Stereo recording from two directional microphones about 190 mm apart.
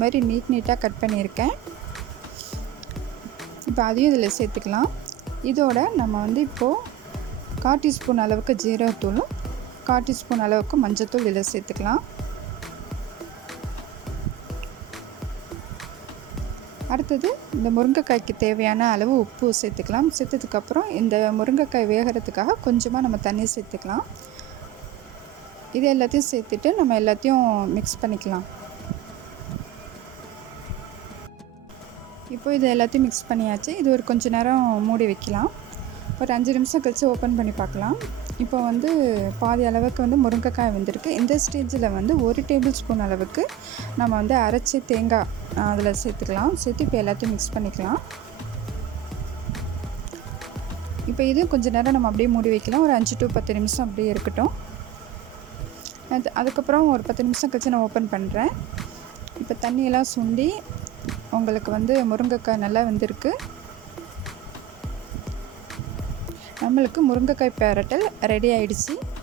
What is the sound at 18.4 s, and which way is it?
Speech, 40° right (ahead or behind).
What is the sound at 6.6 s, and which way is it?
Speech, 25° right (ahead or behind).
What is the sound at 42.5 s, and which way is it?
A woman's voice, 40° right (ahead or behind).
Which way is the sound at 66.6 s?
50° right (ahead or behind).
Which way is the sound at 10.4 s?
35° right (ahead or behind).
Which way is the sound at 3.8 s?
40° right (ahead or behind).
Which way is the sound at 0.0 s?
40° right (ahead or behind).